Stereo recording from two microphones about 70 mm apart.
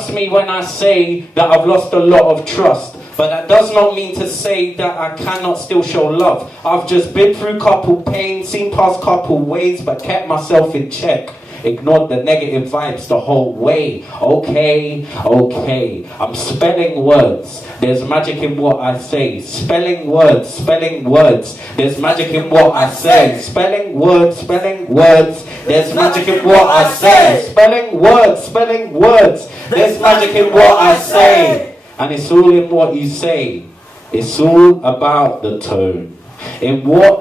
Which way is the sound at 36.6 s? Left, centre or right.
Centre.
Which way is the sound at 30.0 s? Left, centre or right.
Centre.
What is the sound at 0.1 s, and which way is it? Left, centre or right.
A man's voice, centre.